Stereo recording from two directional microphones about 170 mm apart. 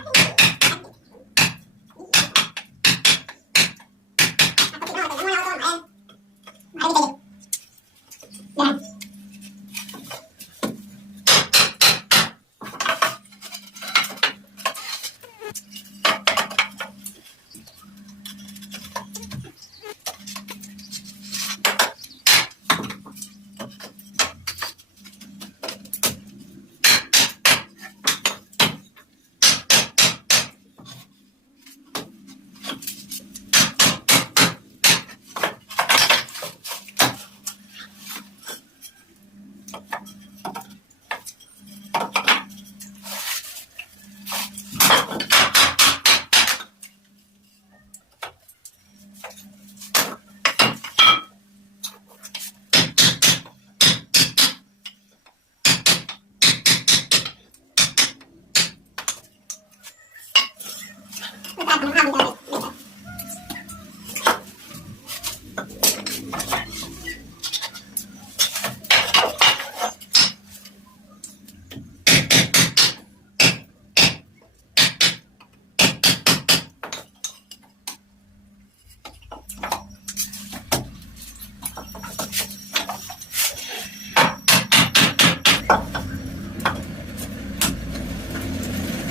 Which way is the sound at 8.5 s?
Centre (ahead or behind).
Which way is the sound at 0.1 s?
Centre (ahead or behind).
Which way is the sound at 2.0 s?
Centre (ahead or behind).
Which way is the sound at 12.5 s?
Centre (ahead or behind).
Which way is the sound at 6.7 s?
Centre (ahead or behind).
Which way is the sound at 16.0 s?
Centre (ahead or behind).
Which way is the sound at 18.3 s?
Centre (ahead or behind).